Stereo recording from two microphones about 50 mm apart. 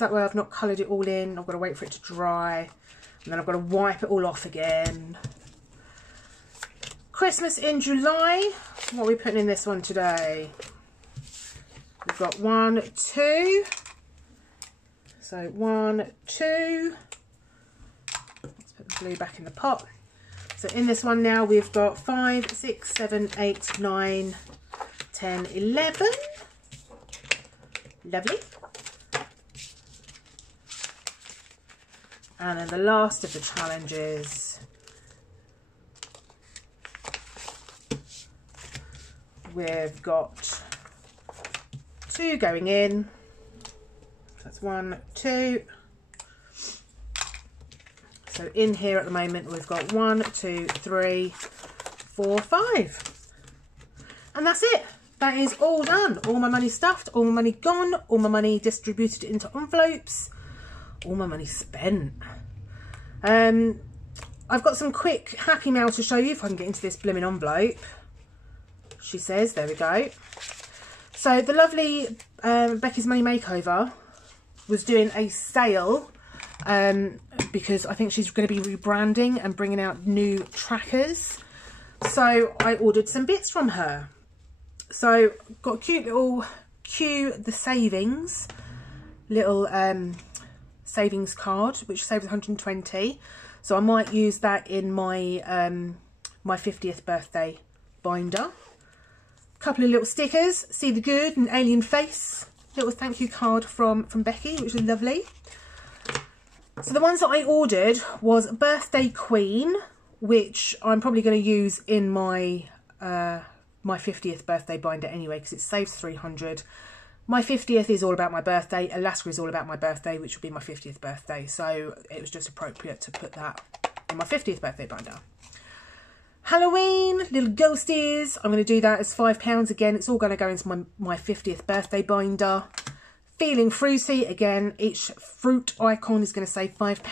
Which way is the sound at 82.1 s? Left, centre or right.
Left.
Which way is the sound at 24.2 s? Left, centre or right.
Left.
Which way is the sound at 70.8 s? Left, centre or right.
Left.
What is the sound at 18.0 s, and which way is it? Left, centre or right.
Computer keyboard, right.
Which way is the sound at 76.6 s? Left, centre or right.
Left.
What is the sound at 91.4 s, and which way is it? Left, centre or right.
Speech, left.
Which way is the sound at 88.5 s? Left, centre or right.
Left.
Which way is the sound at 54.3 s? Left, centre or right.
Left.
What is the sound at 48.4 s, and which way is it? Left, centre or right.
Speech, left.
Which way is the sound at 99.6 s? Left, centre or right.
Left.